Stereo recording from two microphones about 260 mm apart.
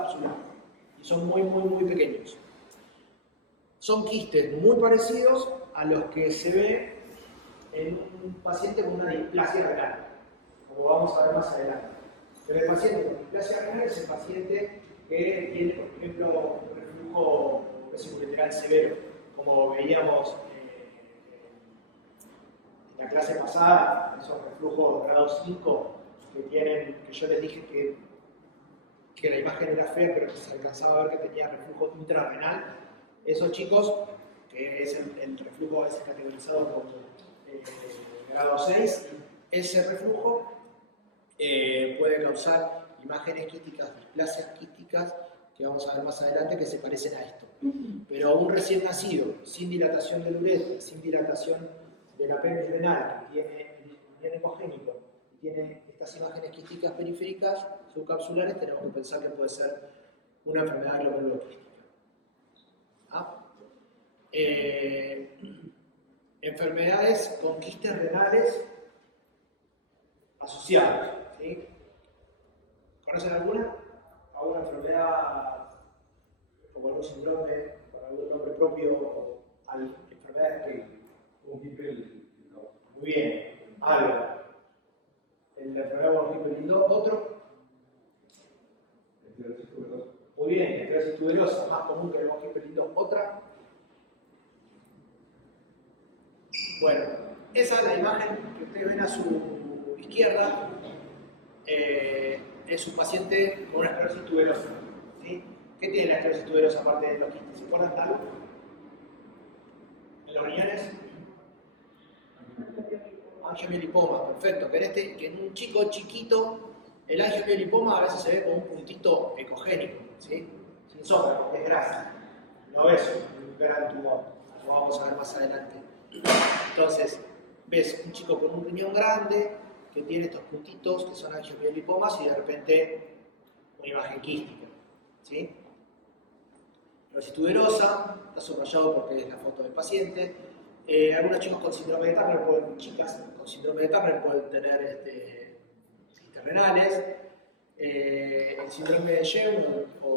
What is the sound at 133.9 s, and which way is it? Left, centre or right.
A man's voice, right.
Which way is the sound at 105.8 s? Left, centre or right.
Right.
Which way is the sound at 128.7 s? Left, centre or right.
Right.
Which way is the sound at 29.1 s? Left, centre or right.
Right.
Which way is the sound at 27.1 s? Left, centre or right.
Right.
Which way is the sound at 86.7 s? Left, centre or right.
Right.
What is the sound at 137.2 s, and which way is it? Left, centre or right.
A man's voice, right.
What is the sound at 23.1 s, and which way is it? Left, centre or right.
Speech, right.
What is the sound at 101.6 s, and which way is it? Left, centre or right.
A man's voice, right.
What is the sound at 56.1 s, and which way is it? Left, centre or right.
A man's voice, right.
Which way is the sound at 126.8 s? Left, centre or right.
Right.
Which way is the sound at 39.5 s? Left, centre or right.
Right.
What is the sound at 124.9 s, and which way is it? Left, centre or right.
A man's voice, right.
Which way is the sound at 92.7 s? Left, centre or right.
Right.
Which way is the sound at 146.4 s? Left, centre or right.
Right.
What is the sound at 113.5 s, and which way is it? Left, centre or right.
A man's voice, right.